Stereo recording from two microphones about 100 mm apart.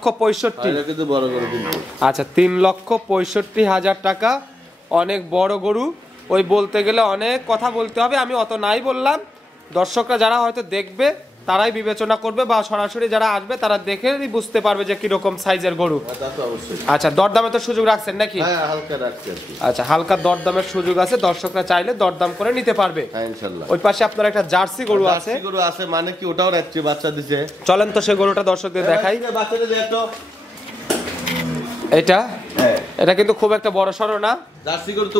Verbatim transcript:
পঁয়ষট্টি আচ্ছা তিন লক্ষ পঁয়ষট্টি হাজার টাকা অনেক বড় গরু ওই বলতে গেলে অনেক কথা বলতে হবে আমি অত নাই বললাম দর্শকরা যারা হয়তো দেখবে তারাই বিবেচনা করবে বা সরাসরি যারা আসবে তারা দেখেই বুঝতে পারবে যে কি রকম সাইজের গরু আচ্ছা দরদামে তো সুযোগ রাখছেন নাকি হ্যাঁ হালকা রাখছেন আচ্ছা হালকা দরদামের সুযোগ আছে দর্শকরা চাইলে দরদাম করে নিতে পারবে হ্যাঁ ইনশাআল্লাহ ওই পাশে আপনার একটা জার্সি গরু আছে জার্সি গরু আছে মানে কি ওটাও রাখছে বাচ্চা দিছে চলেন তো সেই গরুটা দর্শকদের দেখাই বাচ্চাটা দেখো এটা হ্যাঁ এটা কিন্তু খুব একটা বড় সরো না জার্সি গরু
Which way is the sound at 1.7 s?
5° right (ahead or behind).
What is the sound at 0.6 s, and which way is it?
Speech, 45° right (ahead or behind).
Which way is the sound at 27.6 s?
5° left (ahead or behind).